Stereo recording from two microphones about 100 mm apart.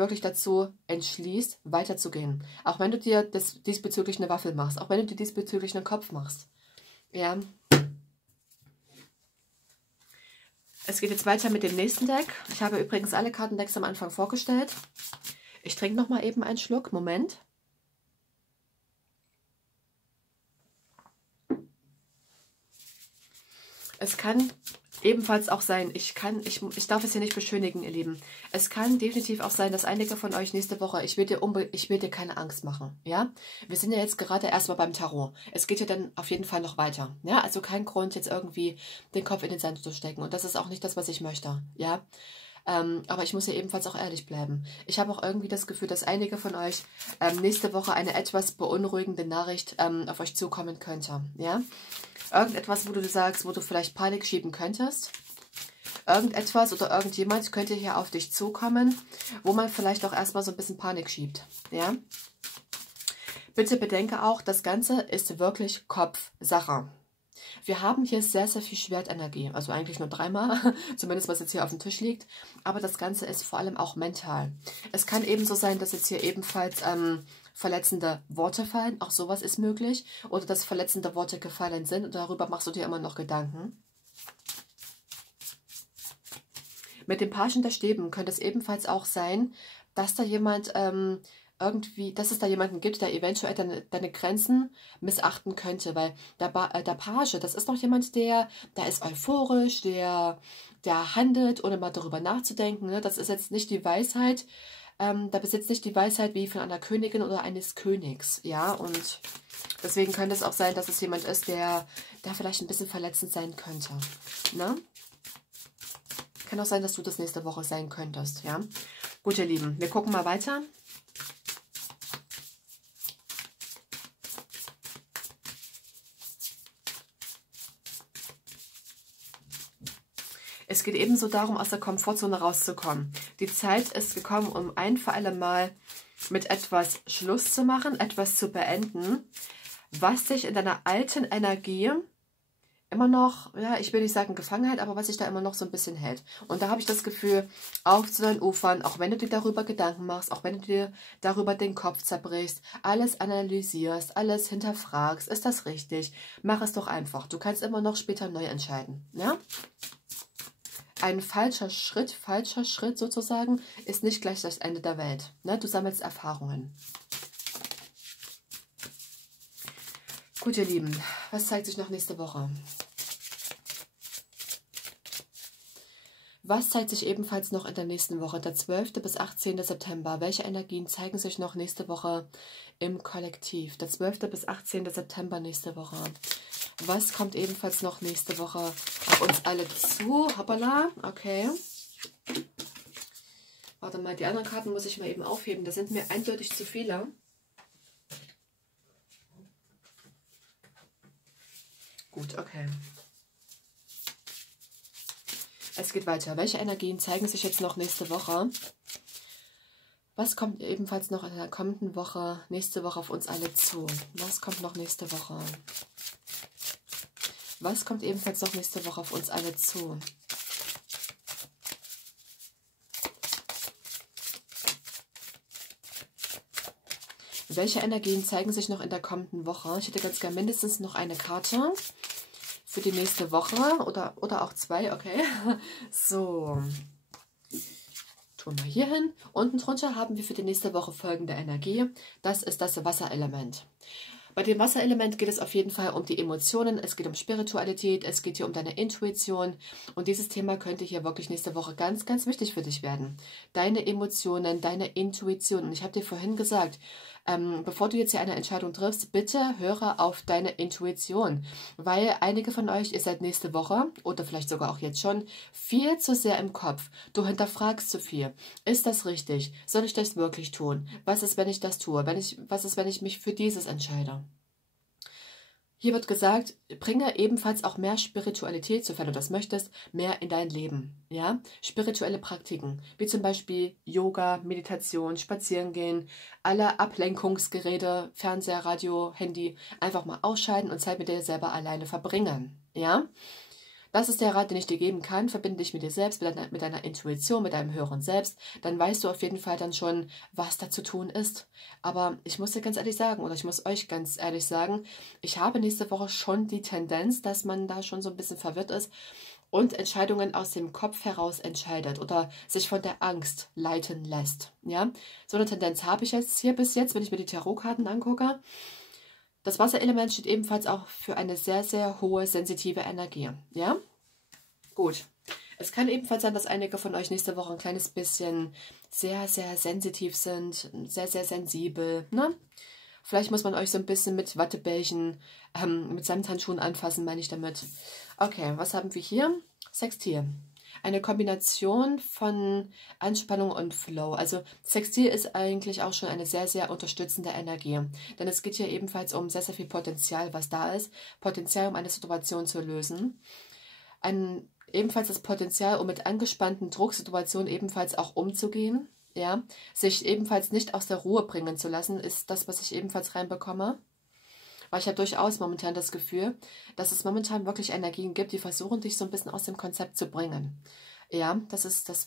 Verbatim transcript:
wirklich dazu entschließt, weiterzugehen. Auch wenn du dir das diesbezüglich eine Waffel machst, auch wenn du dir diesbezüglich einen Kopf machst. Ja. Es geht jetzt weiter mit dem nächsten Deck. Ich habe übrigens alle Kartendecks am Anfang vorgestellt. Ich trinke noch mal eben einen Schluck. Moment. Es kann ebenfalls auch sein, ich kann, ich, ich darf es hier nicht beschönigen, ihr Lieben. Es kann definitiv auch sein, dass einige von euch nächste Woche, ich will dir, unbe ich will dir keine Angst machen, ja. Wir sind ja jetzt gerade erstmal beim Tarot. Es geht ja dann auf jeden Fall noch weiter, ja. Also kein Grund, jetzt irgendwie den Kopf in den Sand zu stecken. Und das ist auch nicht das, was ich möchte, ja. Ähm, aber ich muss ja ebenfalls auch ehrlich bleiben. Ich habe auch irgendwie das Gefühl, dass einige von euch ähm, nächste Woche eine etwas beunruhigende Nachricht ähm, auf euch zukommen könnte, ja. Irgendetwas, wo du sagst, wo du vielleicht Panik schieben könntest. Irgendetwas oder irgendjemand könnte hier auf dich zukommen, wo man vielleicht auch erstmal so ein bisschen Panik schiebt. Ja? Bitte bedenke auch, das Ganze ist wirklich Kopfsache. Wir haben hier sehr, sehr viel Schwertenergie. Also eigentlich nur dreimal, zumindest was jetzt hier auf dem Tisch liegt. Aber das Ganze ist vor allem auch mental. Es kann ebenso sein, dass jetzt hier ebenfalls ähm, verletzende Worte fallen. Auch sowas ist möglich. Oder dass verletzende Worte gefallen sind. Und darüber machst du dir immer noch Gedanken. Mit dem Pagen der Stäben könnte es ebenfalls auch sein, dass da jemand... Ähm, irgendwie, dass es da jemanden gibt, der eventuell deine, deine Grenzen missachten könnte, weil der, ba äh, der Page, das ist noch jemand, der, der ist euphorisch, der, der handelt, ohne mal darüber nachzudenken, ne? Das ist jetzt nicht die Weisheit, ähm, der besitzt nicht die Weisheit wie von einer Königin oder eines Königs, ja, und deswegen könnte es auch sein, dass es jemand ist, der, der vielleicht ein bisschen verletzend sein könnte, ne? Kann auch sein, dass du das nächste Woche sein könntest, ja. Gut, ihr Lieben, wir gucken mal weiter. Es geht ebenso darum, aus der Komfortzone rauszukommen. Die Zeit ist gekommen, um ein für alle Mal mit etwas Schluss zu machen, etwas zu beenden, was dich in deiner alten Energie immer noch, ja, ich will nicht sagen Gefangenheit, aber was sich da immer noch so ein bisschen hält. Und da habe ich das Gefühl, auf zu deinen Ufern, auch wenn du dir darüber Gedanken machst, auch wenn du dir darüber den Kopf zerbrichst, alles analysierst, alles hinterfragst, ist das richtig? Mach es doch einfach. Du kannst immer noch später neu entscheiden, ja? Ein falscher Schritt, falscher Schritt sozusagen, ist nicht gleich das Ende der Welt. Ne? Du sammelst Erfahrungen. Gut, ihr Lieben, was zeigt sich noch nächste Woche? Was zeigt sich ebenfalls noch in der nächsten Woche? Der zwölfte bis achtzehnte September. Welche Energien zeigen sich noch nächste Woche im Kollektiv? Der zwölfte bis achtzehnte September nächste Woche. Was kommt ebenfalls noch nächste Woche auf uns alle zu? Hoppala, okay. Warte mal, die anderen Karten muss ich mal eben aufheben. Das sind mir eindeutig zu viele. Gut, okay. Es geht weiter. Welche Energien zeigen sich jetzt noch nächste Woche? Was kommt ebenfalls noch in der kommenden Woche, nächste Woche auf uns alle zu? Was kommt noch nächste Woche? Was kommt ebenfalls noch nächste Woche auf uns alle zu? Welche Energien zeigen sich noch in der kommenden Woche? Ich hätte ganz gerne mindestens noch eine Karte für die nächste Woche oder, oder auch zwei, okay. So, tun wir hier hin. Unten drunter haben wir für die nächste Woche folgende Energie. Das ist das Wasserelement. Bei dem Wasserelement geht es auf jeden Fall um die Emotionen, es geht um Spiritualität, es geht hier um deine Intuition und dieses Thema könnte hier wirklich nächste Woche ganz, ganz wichtig für dich werden. Deine Emotionen, deine Intuition. Und ich habe dir vorhin gesagt, ähm, bevor du jetzt hier eine Entscheidung triffst, bitte höre auf deine Intuition, weil einige von euch, ihr seid nächste Woche oder vielleicht sogar auch jetzt schon viel zu sehr im Kopf. Du hinterfragst zu viel. Ist das richtig? Soll ich das wirklich tun? Was ist, wenn ich das tue? Wenn ich, was ist, wenn ich mich für dieses entscheide? Hier wird gesagt, bringe ebenfalls auch mehr Spiritualität, sofern du das möchtest, mehr in dein Leben. Ja? Spirituelle Praktiken, wie zum Beispiel Yoga, Meditation, Spazierengehen, alle Ablenkungsgeräte, Fernseher, Radio, Handy, einfach mal ausschalten und Zeit mit dir selber alleine verbringen. Ja? Das ist der Rat, den ich dir geben kann. Verbinde dich mit dir selbst, mit deiner, mit deiner Intuition, mit deinem höheren Selbst. Dann weißt du auf jeden Fall dann schon, was da zu tun ist. Aber ich muss dir ganz ehrlich sagen, oder ich muss euch ganz ehrlich sagen, ich habe nächste Woche schon die Tendenz, dass man da schon so ein bisschen verwirrt ist und Entscheidungen aus dem Kopf heraus entscheidet oder sich von der Angst leiten lässt. Ja? So eine Tendenz habe ich jetzt hier bis jetzt, wenn ich mir die Tarotkarten angucke. Das Wasserelement steht ebenfalls auch für eine sehr, sehr hohe sensitive Energie. Ja? Gut. Es kann ebenfalls sein, dass einige von euch nächste Woche ein kleines bisschen sehr, sehr sensitiv sind, sehr, sehr sensibel. Ne? Vielleicht muss man euch so ein bisschen mit Wattebällchen, ähm, mit Samthandschuhen anfassen, meine ich damit. Okay, was haben wir hier? Sextil. Eine Kombination von Anspannung und Flow. Also Sextil ist eigentlich auch schon eine sehr, sehr unterstützende Energie. Denn es geht hier ebenfalls um sehr, sehr viel Potenzial, was da ist. Potenzial, um eine Situation zu lösen. Ein, ebenfalls das Potenzial, um mit angespannten Drucksituationen ebenfalls auch umzugehen. Ja? Sich ebenfalls nicht aus der Ruhe bringen zu lassen, ist das, was ich ebenfalls reinbekomme. Weil ich habe durchaus momentan das Gefühl, dass es momentan wirklich Energien gibt, die versuchen, dich so ein bisschen aus dem Konzept zu bringen. Ja, das ist das,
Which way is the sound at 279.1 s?
60° left (ahead or behind).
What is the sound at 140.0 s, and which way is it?
Speech, 15° left (ahead or behind).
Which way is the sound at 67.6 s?
60° left (ahead or behind).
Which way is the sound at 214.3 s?
60° left (ahead or behind).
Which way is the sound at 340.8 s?
75° left (ahead or behind).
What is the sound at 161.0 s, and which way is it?
Speech, 35° left (ahead or behind).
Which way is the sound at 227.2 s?
50° left (ahead or behind).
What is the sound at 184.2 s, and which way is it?
Speech, 10° left (ahead or behind).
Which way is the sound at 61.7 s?
30° left (ahead or behind).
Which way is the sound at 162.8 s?
50° left (ahead or behind).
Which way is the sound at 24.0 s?
20° left (ahead or behind).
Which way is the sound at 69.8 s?
50° left (ahead or behind).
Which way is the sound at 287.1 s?
55° left (ahead or behind).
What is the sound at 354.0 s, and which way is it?
Speech, 55° left (ahead or behind).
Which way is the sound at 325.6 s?
85° left.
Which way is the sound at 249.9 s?
70° left (ahead or behind).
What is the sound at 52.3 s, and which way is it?
Speech, 25° left (ahead or behind).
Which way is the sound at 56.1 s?
30° left (ahead or behind).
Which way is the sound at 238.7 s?
55° left (ahead or behind).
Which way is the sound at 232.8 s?
55° left (ahead or behind).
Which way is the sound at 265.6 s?
55° left (ahead or behind).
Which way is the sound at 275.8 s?
55° left (ahead or behind).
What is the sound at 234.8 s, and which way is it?
Speech, 65° left (ahead or behind).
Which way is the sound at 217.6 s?
55° left (ahead or behind).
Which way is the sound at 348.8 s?
70° left (ahead or behind).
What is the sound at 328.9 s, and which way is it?
Speech, 75° left (ahead or behind).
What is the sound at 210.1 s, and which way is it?
Speech, 55° left (ahead or behind).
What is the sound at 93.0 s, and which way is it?
Speech, 55° left (ahead or behind).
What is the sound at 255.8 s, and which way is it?
Speech, 55° left (ahead or behind).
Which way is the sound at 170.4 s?
25° left (ahead or behind).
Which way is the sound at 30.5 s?
30° left (ahead or behind).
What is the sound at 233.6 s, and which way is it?
Speech, 35° left (ahead or behind).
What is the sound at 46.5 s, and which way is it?
Speech, 35° left (ahead or behind).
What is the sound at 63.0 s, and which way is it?
Speech, 30° left (ahead or behind).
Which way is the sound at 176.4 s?
50° left (ahead or behind).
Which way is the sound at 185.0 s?
40° left (ahead or behind).